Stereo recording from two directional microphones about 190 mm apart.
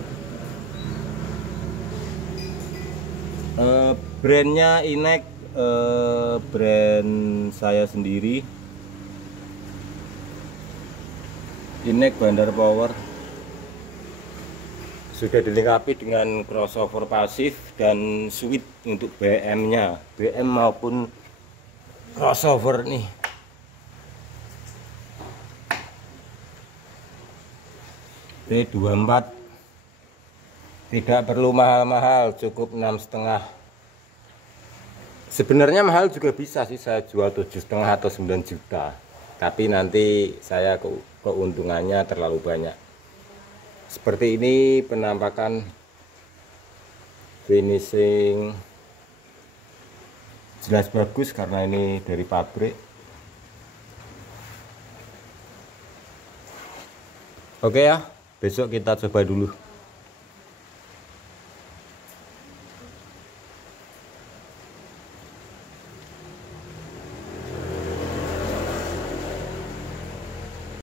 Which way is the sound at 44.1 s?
10° left (ahead or behind).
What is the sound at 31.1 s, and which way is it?
Speech, 20° left (ahead or behind).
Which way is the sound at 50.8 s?
15° left (ahead or behind).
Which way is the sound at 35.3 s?
10° left (ahead or behind).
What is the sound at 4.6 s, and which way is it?
Speech, 90° left.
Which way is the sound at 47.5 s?
15° left (ahead or behind).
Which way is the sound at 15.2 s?
15° left (ahead or behind).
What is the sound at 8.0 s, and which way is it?
Speech, 15° left (ahead or behind).